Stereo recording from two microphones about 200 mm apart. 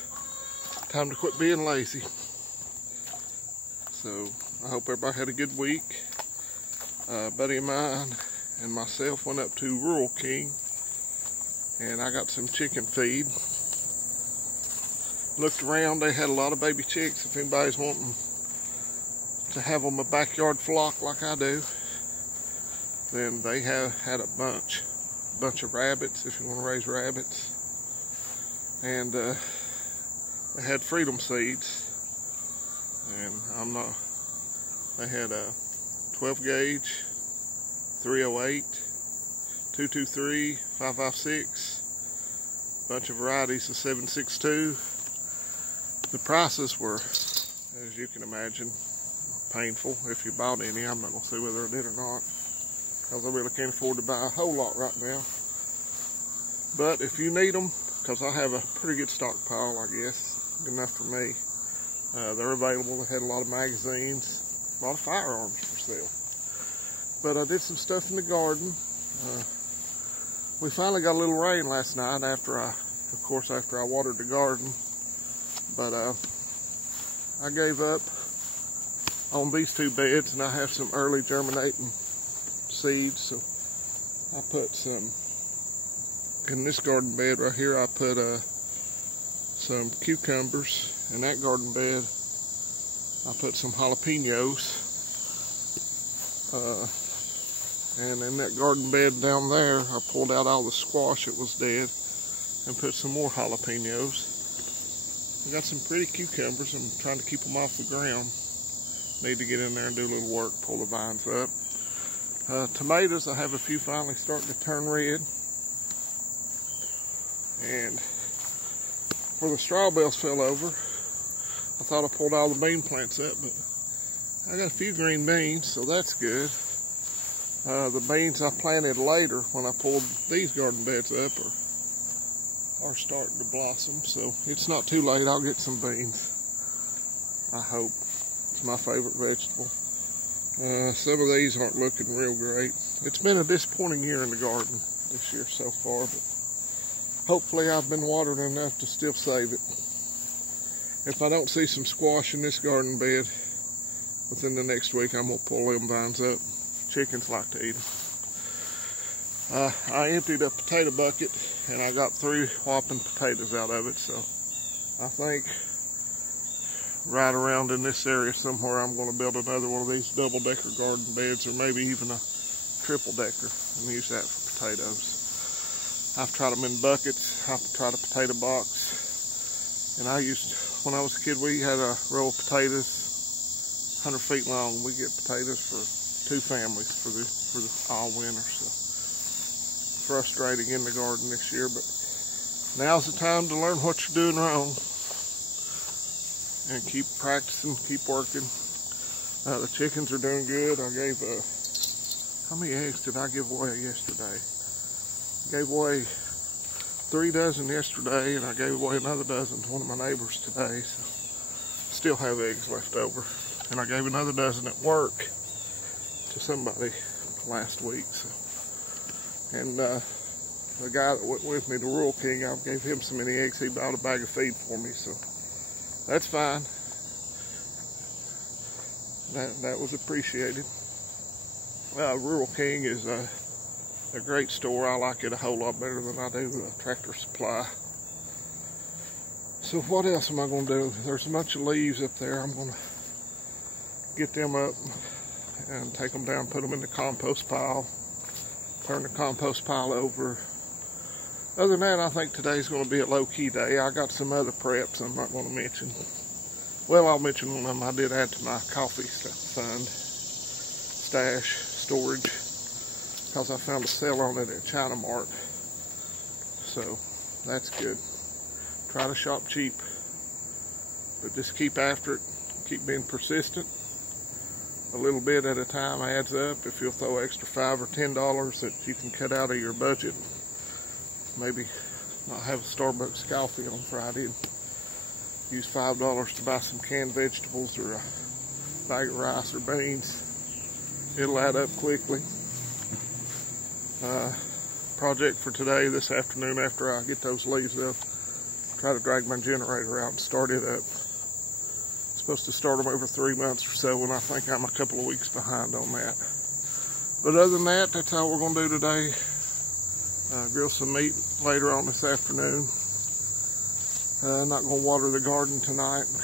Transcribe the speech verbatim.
Time to quit being lazy. So I hope everybody had a good week. Uh, a buddy of mine and myself went up to Rural King, and I got some chicken feed. Looked around, they had a lot of baby chicks if anybody's wanting to have them a backyard flock like I do. Then they have had a bunch, bunch of rabbits if you want to raise rabbits. And uh, they had freedom seeds, and I'm not, they had a twelve gauge, three oh eight, two two three, five five six, bunch of varieties of seven six two. The prices were, as you can imagine, painful if you bought any. I'm not going to say whether I did or not, because I really can't afford to buy a whole lot right now. But if you need them, because I have a pretty good stockpile, I guess, good enough for me, uh, they're available. They had a lot of magazines, a lot of firearms for sale. But I did some stuff in the garden. Uh, we finally got a little rain last night after I, of course, after I watered the garden. But uh, I gave up on these two beds, and I have some early germinating seeds. So I put some, in this garden bed right here, I put uh, some cucumbers. In that garden bed, I put some jalapenos. Uh, and in that garden bed down there, I pulled out all the squash that was dead and put some more jalapenos. I got some pretty cucumbers. I'm trying to keep them off the ground. Need to get in there and do a little work, pull the vines up. Uh, tomatoes, I have a few finally starting to turn red. And where the straw bales fell over, I thought I pulled all the bean plants up, but I got a few green beans, so that's good. Uh, the beans I planted later when I pulled these garden beds up are are starting to blossom, so it's not too late. I'll get some beans, I hope. It's my favorite vegetable. Uh, some of these aren't looking real great. It's been a disappointing year in the garden this year so far, but hopefully I've been watering enough to still save it. If I don't see some squash in this garden bed within the next week, I'm going to pull them vines up. Chickens like to eat them. Uh, I emptied a potato bucket and I got three whopping potatoes out of it, so I think right around in this area somewhere I'm going to build another one of these double-decker garden beds, or maybe even a triple-decker, and use that for potatoes. I've tried them in buckets. I've tried a potato box, and I used, when I was a kid, we had a row of potatoes one hundred feet long. We get potatoes for two families for the for the all winter. So frustrating in the garden this year, but now's the time to learn what you're doing wrong and keep practicing, keep working. Uh, the chickens are doing good. I gave uh, how many eggs did I give away yesterday? I gave away three dozen yesterday, and I gave away another dozen to one of my neighbors today. So still have eggs left over, and I gave another dozen at work to somebody last week. So. And uh, the guy that went with me, the Rural King, I gave him so many eggs, he bought a bag of feed for me, so that's fine. That, that was appreciated. Uh, Rural King is a, a great store. I like it a whole lot better than I do uh, Tractor Supply. So what else am I going to do? There's a bunch of leaves up there. I'm going to get them up and take them down, put them in the compost pile. Turn the compost pile over. Other than that, I think today's going to be a low-key day. I got some other preps I'm not going to mention. Well, I'll mention one of them I did add to my coffee fund stash storage, because I found a sale on it at China Mart. So that's good. Try to shop cheap, but just keep after it. Keep being persistent. A little bit at a time adds up. If you'll throw extra five or ten dollars that you can cut out of your budget, maybe not have a Starbucks coffee on Friday, and use five dollars to buy some canned vegetables or a bag of rice or beans, it'll add up quickly. Uh, project for today, this afternoon, after I get those leaves up, try to drag my generator out and start it up. Supposed to start them over three months or so, and I think I'm a couple of weeks behind on that. But other than that, that's all we're going to do today. Uh, grill some meat later on this afternoon. Uh, I'm not going to water the garden tonight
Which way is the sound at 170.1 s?
35° right (ahead or behind).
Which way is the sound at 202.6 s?
10° left (ahead or behind).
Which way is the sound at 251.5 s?
10° left (ahead or behind).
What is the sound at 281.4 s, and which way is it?
Speech, 15° left (ahead or behind).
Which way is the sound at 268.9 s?
10° left (ahead or behind).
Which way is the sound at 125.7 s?
25° right (ahead or behind).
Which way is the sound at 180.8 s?
10° left (ahead or behind).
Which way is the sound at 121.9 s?
10° right (ahead or behind).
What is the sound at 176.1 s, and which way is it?
Cricket, centre (ahead or behind).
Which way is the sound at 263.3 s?
15° left (ahead or behind).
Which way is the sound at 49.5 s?
5° right (ahead or behind).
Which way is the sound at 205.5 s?
15° left (ahead or behind).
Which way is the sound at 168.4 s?
15° left (ahead or behind).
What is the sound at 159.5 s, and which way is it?
Cricket, 5° right (ahead or behind).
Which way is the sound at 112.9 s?
15° right (ahead or behind).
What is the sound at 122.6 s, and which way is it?
Cricket, 55° right (ahead or behind).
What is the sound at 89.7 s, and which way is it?
Cricket, 55° right (ahead or behind).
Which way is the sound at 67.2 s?
15° left (ahead or behind).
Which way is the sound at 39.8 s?
Centre (ahead or behind).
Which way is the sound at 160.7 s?
45° right (ahead or behind).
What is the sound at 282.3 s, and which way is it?
Cricket, centre (ahead or behind).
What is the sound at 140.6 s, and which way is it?
Cricket, 50° right (ahead or behind).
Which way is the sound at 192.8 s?
5° left (ahead or behind).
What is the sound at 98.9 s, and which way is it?
Insect, 50° right (ahead or behind).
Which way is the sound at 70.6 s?
20° left (ahead or behind).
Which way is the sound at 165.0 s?
15° left (ahead or behind).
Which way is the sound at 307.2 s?
5° left (ahead or behind).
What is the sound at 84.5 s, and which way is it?
Cricket, 35° left (ahead or behind).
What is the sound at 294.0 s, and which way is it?
Cricket, 10° left (ahead or behind).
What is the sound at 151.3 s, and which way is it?
Cricket, 55° right (ahead or behind).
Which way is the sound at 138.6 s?
15° right (ahead or behind).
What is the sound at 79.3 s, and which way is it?
Cricket, 15° left (ahead or behind).